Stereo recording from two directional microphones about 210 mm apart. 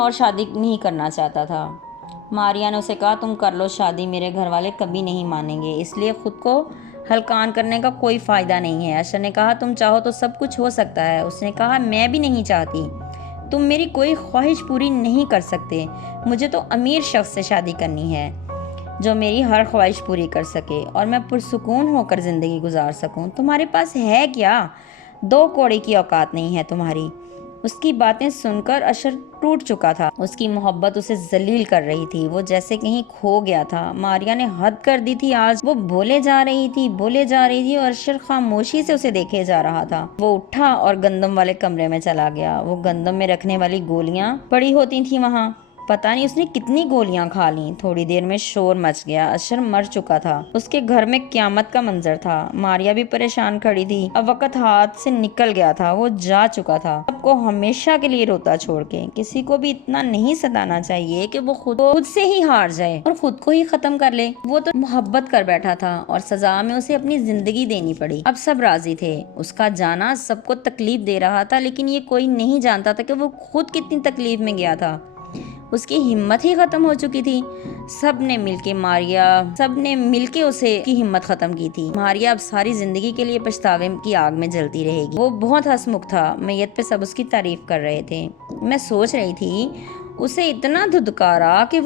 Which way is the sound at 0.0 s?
25° left (ahead or behind).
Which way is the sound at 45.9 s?
45° left (ahead or behind).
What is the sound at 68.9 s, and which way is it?
A woman's voice, 40° left (ahead or behind).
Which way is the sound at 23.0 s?
40° left (ahead or behind).